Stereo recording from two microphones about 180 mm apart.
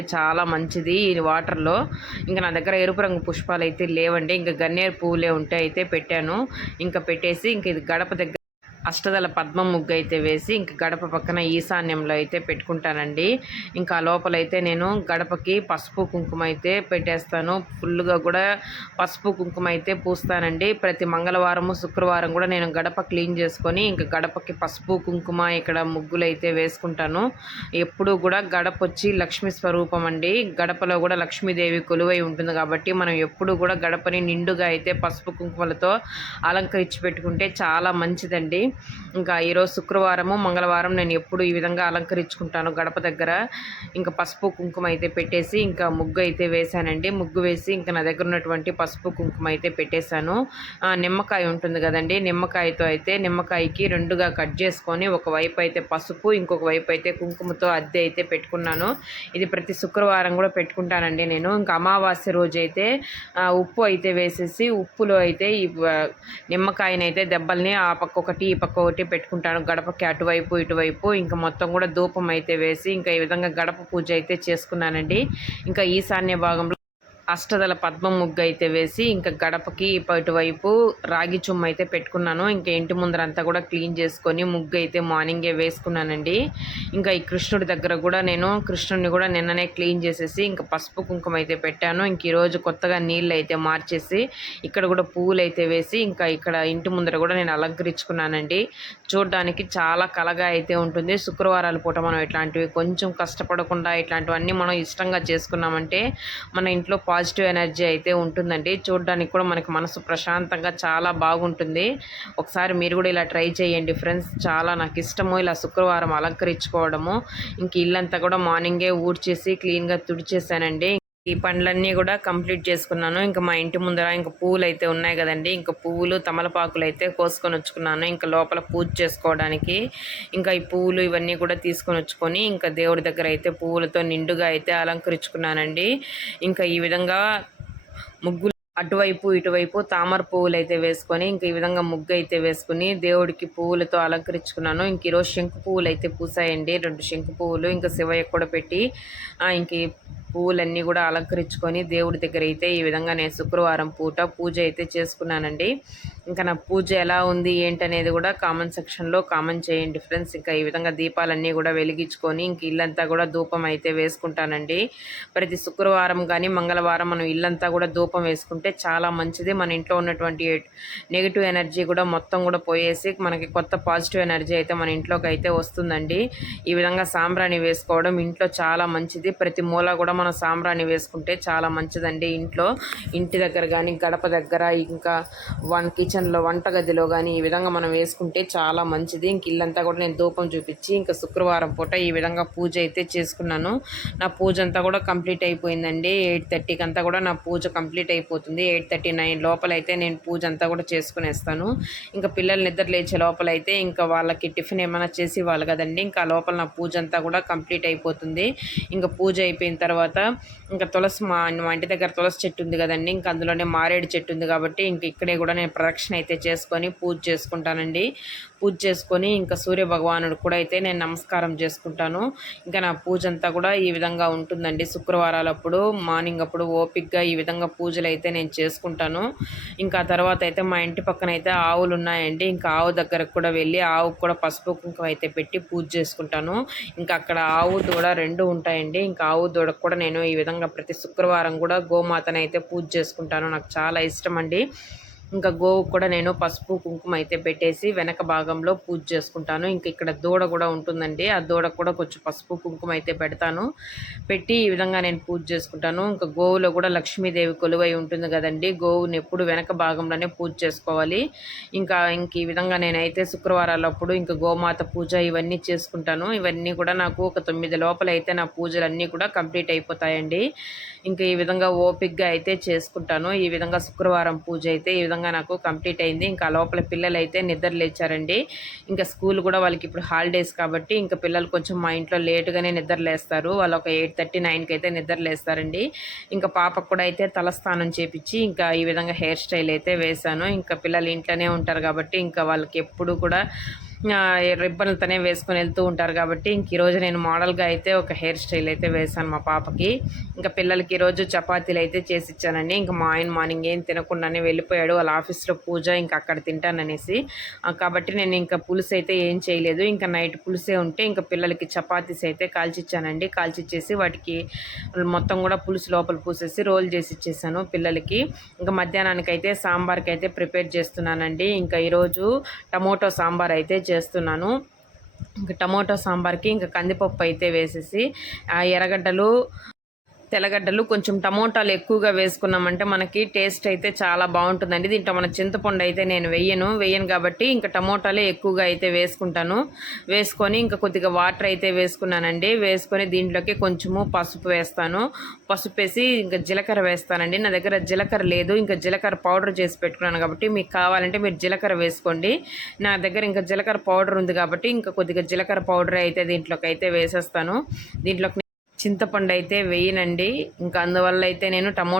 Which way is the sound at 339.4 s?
5° left (ahead or behind).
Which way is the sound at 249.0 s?
5° right (ahead or behind).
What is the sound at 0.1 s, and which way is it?
Speech, 5° right (ahead or behind).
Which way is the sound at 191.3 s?
5° right (ahead or behind).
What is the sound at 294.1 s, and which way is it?
Speech, 5° right (ahead or behind).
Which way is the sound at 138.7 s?
10° right (ahead or behind).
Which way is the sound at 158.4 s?
5° right (ahead or behind).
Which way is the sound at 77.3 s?
5° right (ahead or behind).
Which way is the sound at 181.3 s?
5° right (ahead or behind).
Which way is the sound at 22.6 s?
Centre (ahead or behind).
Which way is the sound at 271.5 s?
5° right (ahead or behind).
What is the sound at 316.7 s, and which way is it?
Speech, 10° right (ahead or behind).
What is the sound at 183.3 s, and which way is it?
Speech, 15° right (ahead or behind).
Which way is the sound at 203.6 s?
5° left (ahead or behind).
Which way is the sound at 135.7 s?
5° right (ahead or behind).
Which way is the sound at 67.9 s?
5° left (ahead or behind).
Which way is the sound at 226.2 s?
Centre (ahead or behind).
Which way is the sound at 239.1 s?
5° right (ahead or behind).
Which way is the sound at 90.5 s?
Centre (ahead or behind).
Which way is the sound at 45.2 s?
Centre (ahead or behind).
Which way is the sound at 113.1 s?
5° right (ahead or behind).